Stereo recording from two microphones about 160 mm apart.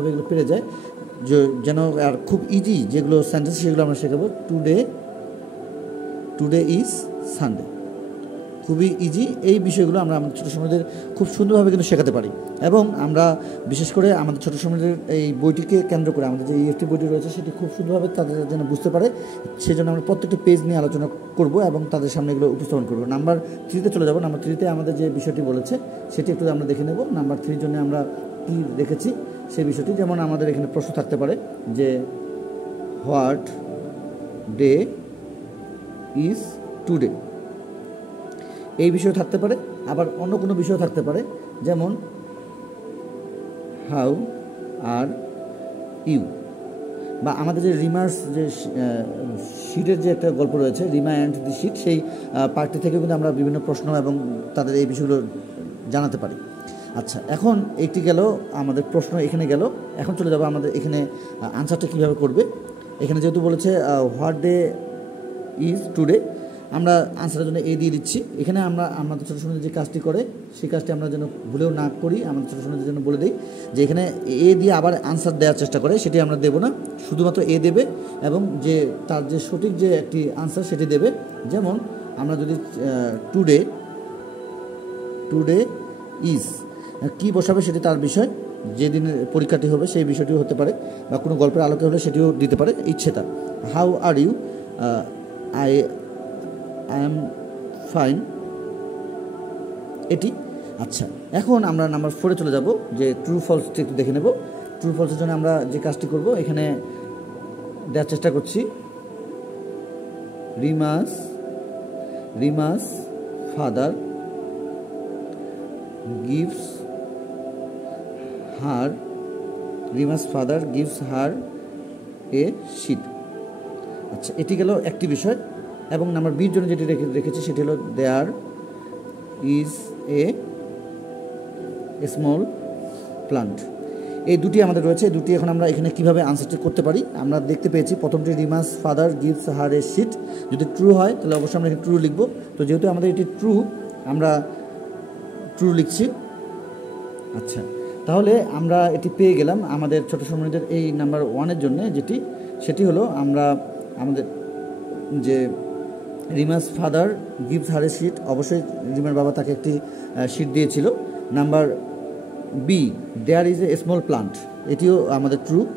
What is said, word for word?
এগুলো পেরে যায় যে যেন আর খুব ইজি যেগুলো সেন্টেন্স সেগুলো আমরা শেখাবো। টুডে টুডে ইজ সানডে, খুবই ইজি। এই বিষয়গুলো আমরা আমাদের ছোটো সময়দের খুব সুন্দরভাবে কিন্তু শেখাতে পারি। এবং আমরা বিশেষ করে আমাদের ছোটো সময়দের এই বইটিকে কেন্দ্র করে আমাদের যে ইএফটি বইটি রয়েছে সেটি খুব সুন্দরভাবে তাদের জন্য বুঝতে পারে, সেই জন্য আমরা প্রত্যেকটা পেজ নিয়ে আলোচনা করব এবং তাদের সামনে এগুলো উপস্থাপন করব। নাম্বার থ্রিতে চলে যাব। নাম্বার থ্রিতে আমাদের যে বিষয়টি বলেছে সেটি একটু আমরা দেখে নেব। নাম্বার থ্রির জন্য আমরা কী রেখেছি সেই বিষয়টি, যেমন আমাদের এখানে প্রশ্ন থাকতে পারে যে হোয়াট ডে ইজ টুডে, এই বিষয় থাকতে পারে। আবার অন্য কোনো বিষয় থাকতে পারে, যেমন হাউ আর ইউ, বা আমাদের যে রিমার্স যে শিটের যে একটা গল্প রয়েছে রিমা অ্যান্ড দি শিট, সেই পার্টটি থেকে কিন্তু আমরা বিভিন্ন প্রশ্ন এবং তাদের এই বিষয়গুলো জানাতে পারি। আচ্ছা, এখন একটি গেল আমাদের প্রশ্ন, এখানে গেল। এখন চলে যাবো আমাদের এখানে আনসারটা কীভাবে করবে। এখানে যেহেতু বলেছে হোয়াট ডে ইজ টুডে, আমরা আনসারের জন্য এ দিয়ে দিচ্ছি। এখানে আমরা আমাদের ছোটো সময় যে কাজটি করে সেই কাজটি আমরা যেন ভুলেও না করি, আমাদের ছোটো সময়দের জন্য বলে দিই যে এখানে এ দিয়ে আবার আনসার দেওয়ার চেষ্টা করে, সেটি আমরা দেবো না, শুধুমাত্র এ দেবে এবং যে তার যে সঠিক যে একটি আনসার সেটি দেবে। যেমন আমরা যদি টুডে টুডে ইজ কী বসাবে সেটি তার বিষয়, যেদিন পরীক্ষাটি হবে সেই বিষয়টিও হতে পারে, বা কোনো গল্পের আলোকে হলে সেটিও দিতে পারে, ইচ্ছে তার। How are you, I I am fine, এটি। আচ্ছা, এখন আমরা নাম্বার ফোরে চলে যাব, যে ট্রু ফলসটি একটু দেখে নেব। ট্রু ফলসের জন্য আমরা যে কাজটি করব এখানে দেওয়ার চেষ্টা করছি রিমাস রিমাস ফাদার গিভস হার রিমাস ফাদার গিভস হার এ শিট। আচ্ছা, এটি গেল একটি বিষয়। এবং নাম্বার বির জন্য যেটি রেখে রেখেছি সেটি হলো there is a small plant. এই দুটি আমাদের রয়েছে, এই দুটি এখন আমরা এখানে কীভাবে আনসারটি করতে পারি আমরা দেখতে পেয়েছি। প্রথমটি রিমাস ফাদার গিভস হার এ শিট, যদি ট্রু হয় তাহলে অবশ্যই আমরা এখানে ট্রু লিখব। তো যেহেতু আমাদের এটি ট্রু, আমরা ট্রু লিখছি। আচ্ছা, তাহলে আমরা এটি পেয়ে গেলাম আমাদের ছোটো সময়দের এই নাম্বার ওয়ানের জন্য, যেটি সেটি হলো আমরা আমাদের যে রিমাস ফাদার গিভস হার এ শিট, অবশ্যই রিমার বাবা তাকে একটি শিট দিয়েছিল। Number be there is a small plant, এটিও আমাদের ট্রু।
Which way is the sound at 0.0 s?
35° right (ahead or behind).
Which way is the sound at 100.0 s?
35° right (ahead or behind).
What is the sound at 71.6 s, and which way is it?
A man's voice, 25° right (ahead or behind).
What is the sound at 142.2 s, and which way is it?
A man's voice, 15° right (ahead or behind).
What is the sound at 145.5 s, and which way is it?
Speech, 30° right (ahead or behind).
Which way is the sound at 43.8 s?
10° right (ahead or behind).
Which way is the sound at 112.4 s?
10° left (ahead or behind).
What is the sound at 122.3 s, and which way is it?
A man's voice, 5° left (ahead or behind).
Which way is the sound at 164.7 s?
25° right (ahead or behind).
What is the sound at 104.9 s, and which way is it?
Speech, 25° right (ahead or behind).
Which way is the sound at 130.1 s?
Centre (ahead or behind).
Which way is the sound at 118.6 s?
Centre (ahead or behind).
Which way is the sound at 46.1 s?
5° right (ahead or behind).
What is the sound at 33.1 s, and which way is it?
Speech, 5° right (ahead or behind).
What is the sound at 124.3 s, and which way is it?
A man's voice, 10° right (ahead or behind).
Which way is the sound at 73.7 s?
30° right (ahead or behind).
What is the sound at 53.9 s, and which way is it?
A man's voice, 20° right (ahead or behind).